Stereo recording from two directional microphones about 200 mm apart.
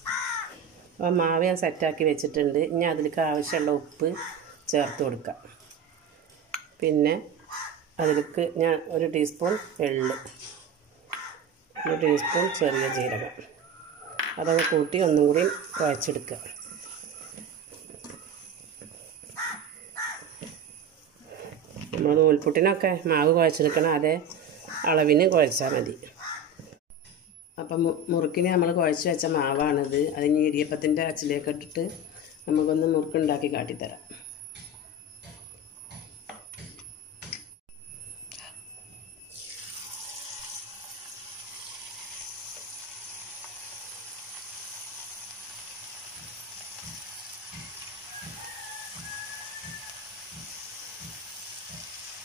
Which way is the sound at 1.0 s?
45° right (ahead or behind).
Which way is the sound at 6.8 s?
50° right (ahead or behind).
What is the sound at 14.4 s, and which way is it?
Speech, 35° right (ahead or behind).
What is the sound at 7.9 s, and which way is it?
Speech, 35° right (ahead or behind).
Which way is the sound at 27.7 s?
45° left (ahead or behind).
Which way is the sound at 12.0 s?
40° right (ahead or behind).